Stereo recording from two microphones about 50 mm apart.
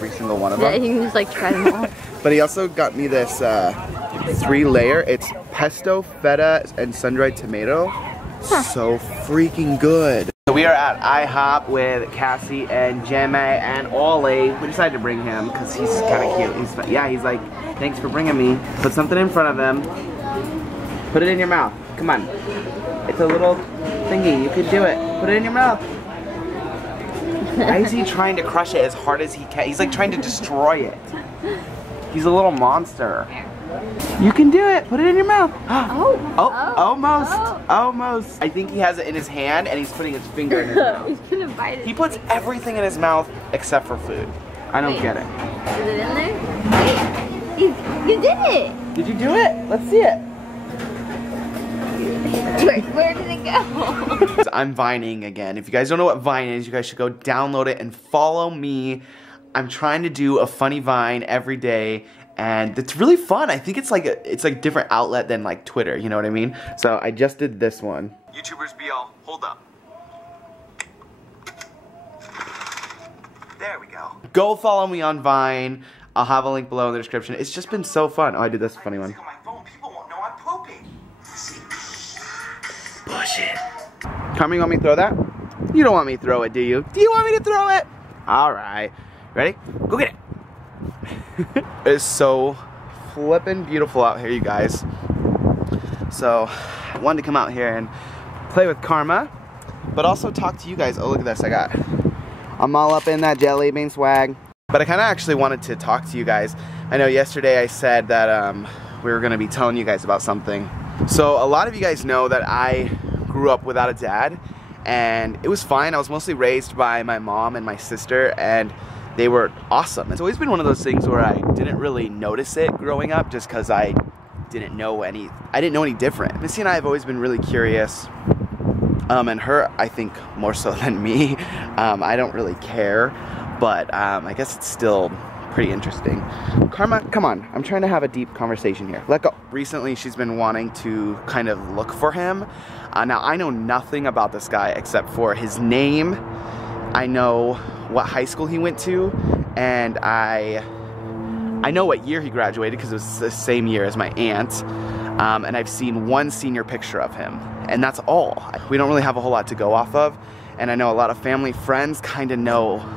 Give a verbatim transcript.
every single one of them. Yeah, you can just like try them all. But he also got me this uh, three layer. It's pesto, feta, and sun-dried tomato. Huh. So freaking good. So we are at IHOP with Cassie and Jemme and Ollie. We decided to bring him because he's kind of cute. He's, yeah, he's like, thanks for bringing me. Put something in front of him. Put it in your mouth. Come on. It's a little thingy. You can do it. Put it in your mouth. Why is he trying to crush it as hard as he can? He's like trying to destroy it. He's a little monster. You can do it. Put it in your mouth. Oh, oh, oh, almost, oh. almost. I think he has it in his hand and he's putting his finger in his mouth. He's gonna bite it. He puts everything in his mouth except for food. I don't Wait. get it. Is it in there? Wait. You, you did it. Did you do it? Let's see it. Where, where did it go? I'm vining again. If you guys don't know what Vine is, you guys should go download it and follow me. I'm trying to do a funny Vine every day. And it's really fun. I think it's like a, it's like a different outlet than like Twitter, you know what I mean? So I just did this one. YouTubers B L, hold up. There we go. Go follow me on Vine. I'll have a link below in the description. It's just been so fun. Oh, I did this funny one. On my phone. People won't know I'm pooping. Push it. Carmen, you want me to throw that? You don't want me to throw it, do you? Do you want me to throw it? All right. Ready? Go get it. It is so flippin' beautiful out here, you guys. So I wanted to come out here and play with Karma, but also talk to you guys. Oh, look at this. I got, I'm all up in that jelly bean swag. But I kind of actually wanted to talk to you guys. I know yesterday I said that um, we were going to be telling you guys about something. So a lot of you guys know that I grew up without a dad, and it was fine. I was mostly raised by my mom and my sister, and they were awesome. It's always been one of those things where I didn't really notice it growing up just because I didn't know any, I didn't know any different. Missy and I have always been really curious, um, and her, I think, more so than me. Um, I don't really care, but um, I guess it's still pretty interesting. Karma, come on. I'm trying to have a deep conversation here. Let go. Recently, she's been wanting to kind of look for him. Uh, now, I know nothing about this guy except for his name. I know what high school he went to, and I I know what year he graduated because it was the same year as my aunt, um, and I've seen one senior picture of him, and that's all. We don't really have a whole lot to go off of, and I know a lot of family friends kind of know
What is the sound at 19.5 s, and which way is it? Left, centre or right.
Speech, left.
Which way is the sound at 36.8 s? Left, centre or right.
Centre.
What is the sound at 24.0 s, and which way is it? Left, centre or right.
Music, centre.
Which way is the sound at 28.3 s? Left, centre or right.
Centre.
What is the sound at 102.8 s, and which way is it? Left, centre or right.
Speech, centre.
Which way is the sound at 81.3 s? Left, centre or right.
Centre.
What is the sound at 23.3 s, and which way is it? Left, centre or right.
Speech, left.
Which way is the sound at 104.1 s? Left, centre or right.
Centre.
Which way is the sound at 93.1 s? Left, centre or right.
Centre.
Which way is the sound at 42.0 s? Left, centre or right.
Centre.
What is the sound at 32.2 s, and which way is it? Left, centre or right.
Speech, centre.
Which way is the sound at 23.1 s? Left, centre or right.
Centre.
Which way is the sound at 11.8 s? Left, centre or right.
Left.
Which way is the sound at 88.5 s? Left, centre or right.
Centre.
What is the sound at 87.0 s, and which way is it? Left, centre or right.
Speech, centre.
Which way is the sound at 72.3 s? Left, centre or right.
Centre.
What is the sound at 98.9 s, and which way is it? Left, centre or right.
Speech, centre.